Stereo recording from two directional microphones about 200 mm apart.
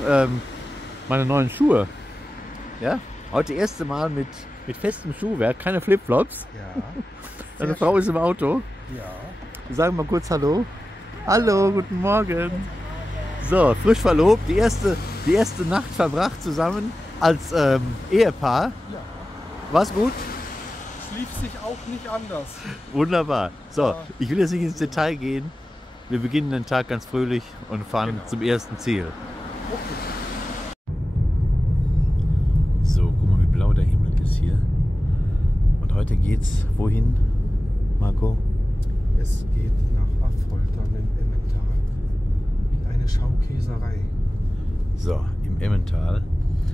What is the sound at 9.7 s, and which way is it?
Speech, 15° right (ahead or behind).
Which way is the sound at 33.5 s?
5° left (ahead or behind).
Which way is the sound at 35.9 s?
5° left (ahead or behind).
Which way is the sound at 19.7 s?
Centre (ahead or behind).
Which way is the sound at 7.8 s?
5° right (ahead or behind).